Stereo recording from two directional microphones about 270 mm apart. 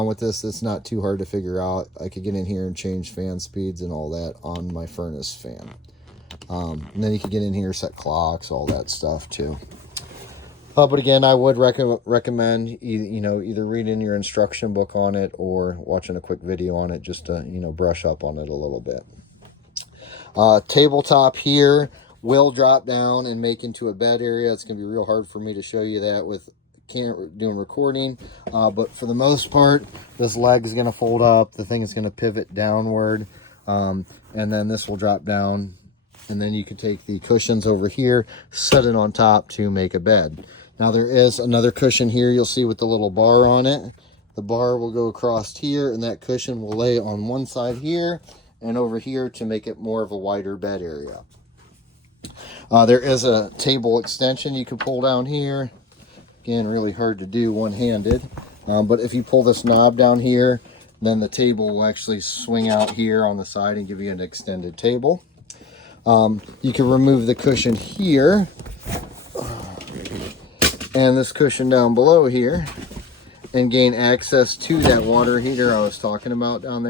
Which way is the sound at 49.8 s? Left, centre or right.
Centre.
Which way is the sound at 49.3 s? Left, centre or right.
Left.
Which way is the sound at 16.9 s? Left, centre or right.
Left.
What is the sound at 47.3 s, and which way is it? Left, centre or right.
Speech, centre.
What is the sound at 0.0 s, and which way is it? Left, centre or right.
Speech, centre.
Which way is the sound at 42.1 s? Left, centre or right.
Centre.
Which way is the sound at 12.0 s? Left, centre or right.
Left.